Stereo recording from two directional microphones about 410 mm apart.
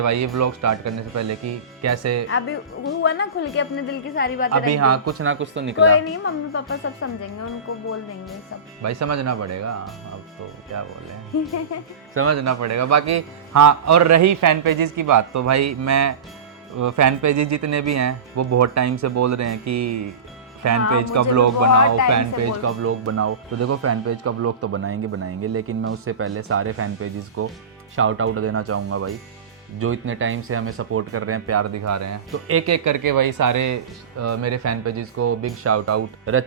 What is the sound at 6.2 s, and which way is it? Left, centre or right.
A woman's voice, left.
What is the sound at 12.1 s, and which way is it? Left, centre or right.
A man's voice, right.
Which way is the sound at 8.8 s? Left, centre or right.
Right.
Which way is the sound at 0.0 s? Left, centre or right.
Right.